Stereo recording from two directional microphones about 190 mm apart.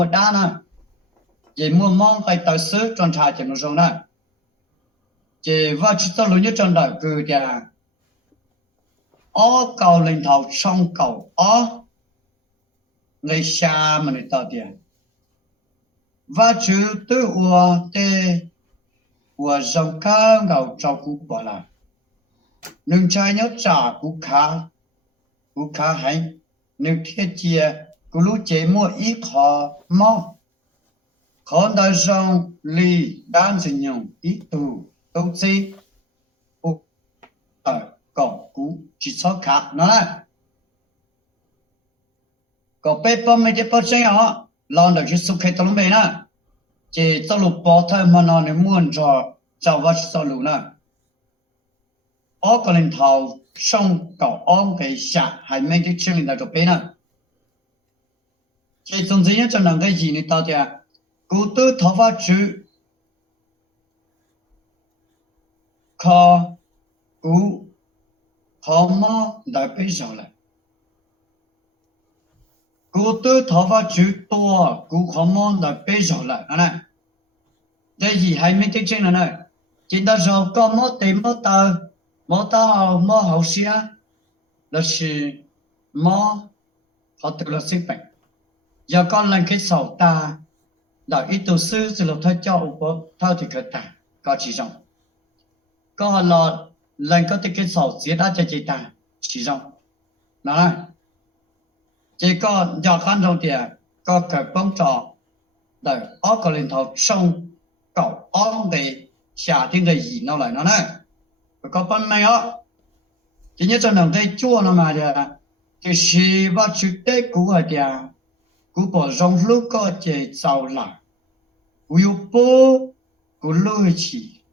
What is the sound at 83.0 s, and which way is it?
Speech, 30° right (ahead or behind).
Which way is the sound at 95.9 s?
30° right (ahead or behind).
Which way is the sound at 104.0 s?
30° right (ahead or behind).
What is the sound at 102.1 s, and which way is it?
Speech, 30° right (ahead or behind).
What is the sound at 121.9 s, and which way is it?
Speech, 30° right (ahead or behind).